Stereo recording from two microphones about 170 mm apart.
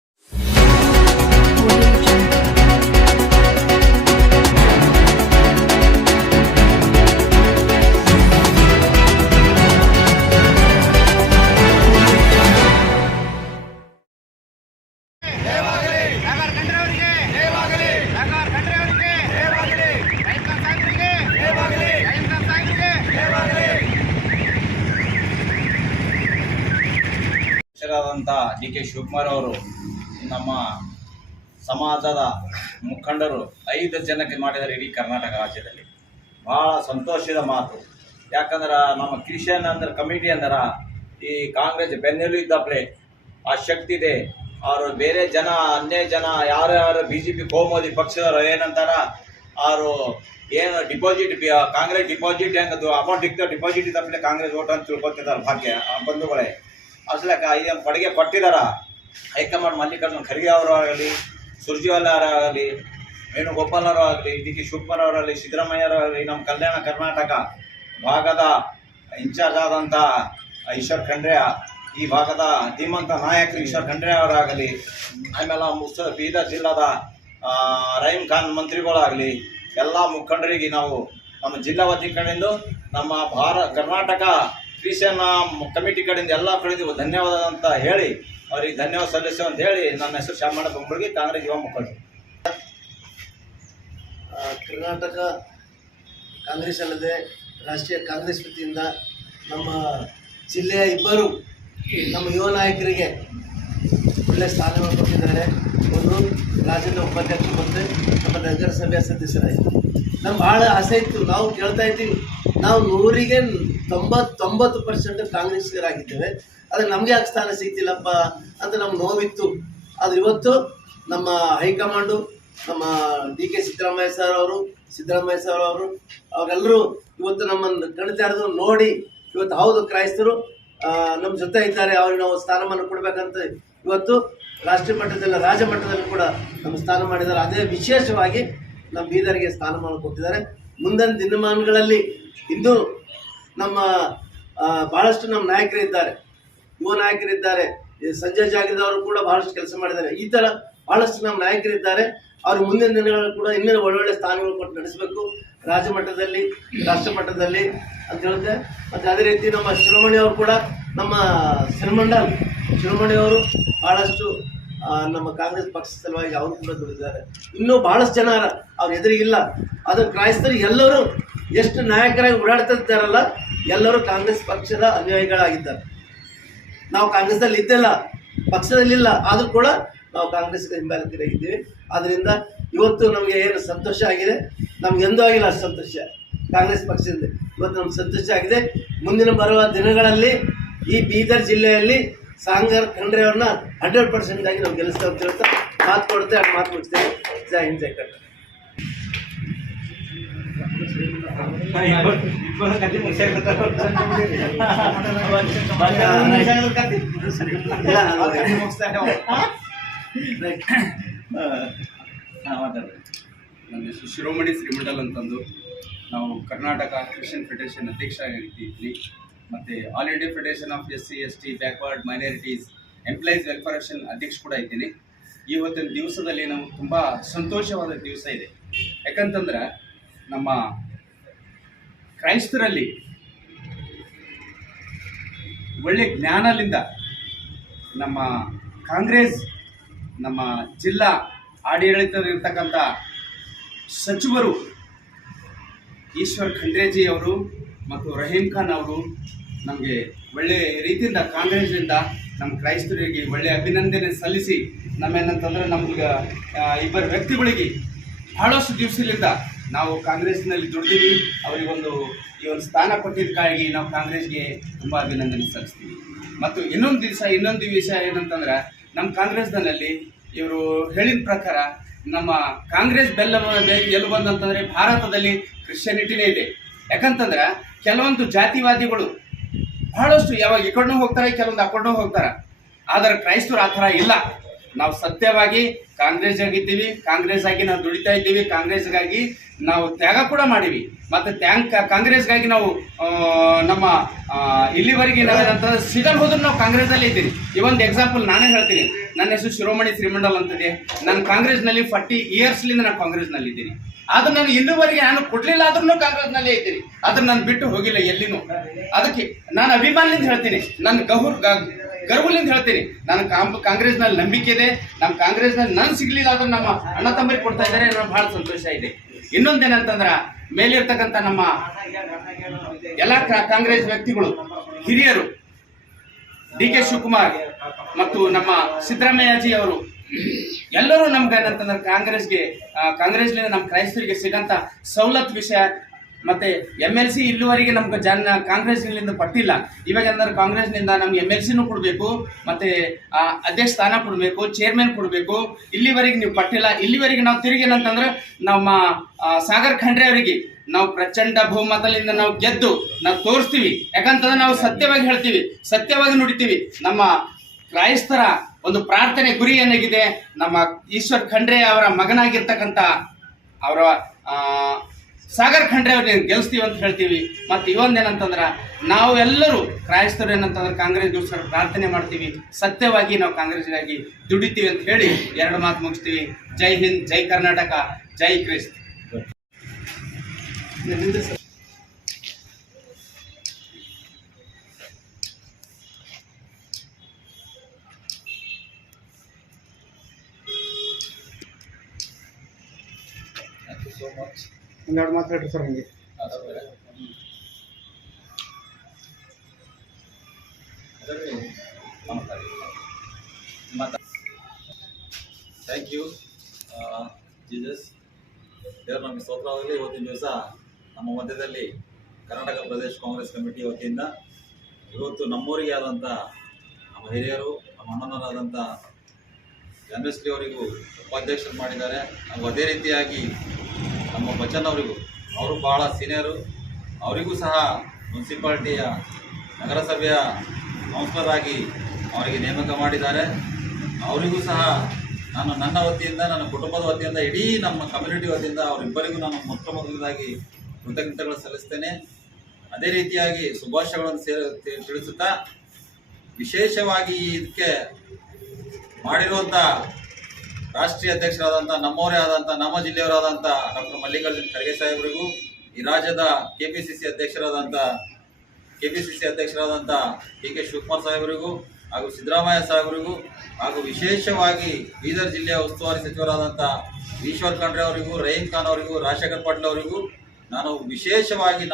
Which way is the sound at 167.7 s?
5° left (ahead or behind).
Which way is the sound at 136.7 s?
5° left (ahead or behind).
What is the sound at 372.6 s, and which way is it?
Speech, centre (ahead or behind).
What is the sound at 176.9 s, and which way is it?
A man's voice, 10° left (ahead or behind).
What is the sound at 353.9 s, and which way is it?
Speech, centre (ahead or behind).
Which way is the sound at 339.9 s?
15° right (ahead or behind).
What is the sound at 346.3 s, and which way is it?
A man's voice, centre (ahead or behind).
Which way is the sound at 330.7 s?
15° right (ahead or behind).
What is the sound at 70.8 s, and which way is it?
Speech, 20° left (ahead or behind).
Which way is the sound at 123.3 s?
5° left (ahead or behind).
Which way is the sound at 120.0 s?
5° left (ahead or behind).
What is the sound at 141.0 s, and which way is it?
Speech, 5° left (ahead or behind).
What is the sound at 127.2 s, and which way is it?
A man's voice, 5° left (ahead or behind).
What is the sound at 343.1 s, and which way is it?
A man's voice, centre (ahead or behind).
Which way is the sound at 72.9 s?
20° left (ahead or behind).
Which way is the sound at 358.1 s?
5° right (ahead or behind).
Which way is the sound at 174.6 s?
10° left (ahead or behind).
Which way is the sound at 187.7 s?
15° left (ahead or behind).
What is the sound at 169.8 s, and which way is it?
A man's voice, 10° left (ahead or behind).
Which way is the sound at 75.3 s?
20° left (ahead or behind).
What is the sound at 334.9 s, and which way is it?
Speech, 15° right (ahead or behind).